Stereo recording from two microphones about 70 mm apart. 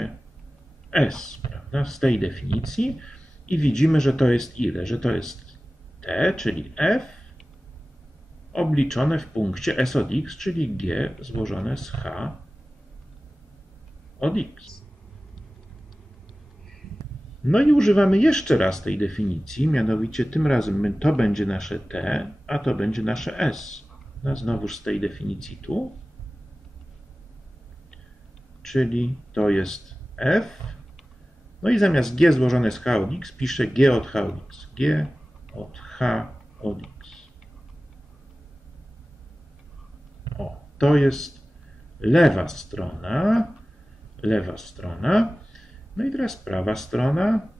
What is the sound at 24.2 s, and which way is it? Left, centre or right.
Speech, centre.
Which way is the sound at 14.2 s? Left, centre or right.
Centre.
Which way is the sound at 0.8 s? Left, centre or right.
Centre.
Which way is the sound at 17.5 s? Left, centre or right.
Centre.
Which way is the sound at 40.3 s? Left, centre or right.
Centre.